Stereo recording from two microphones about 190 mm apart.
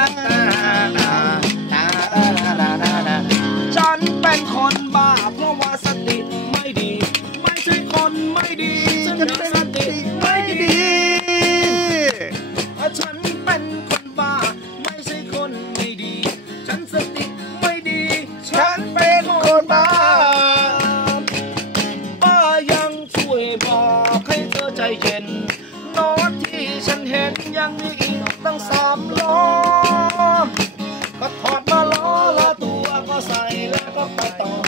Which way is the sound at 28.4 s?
20° right (ahead or behind).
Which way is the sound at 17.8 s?
65° left (ahead or behind).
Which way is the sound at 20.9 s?
45° left (ahead or behind).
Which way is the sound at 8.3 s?
40° left (ahead or behind).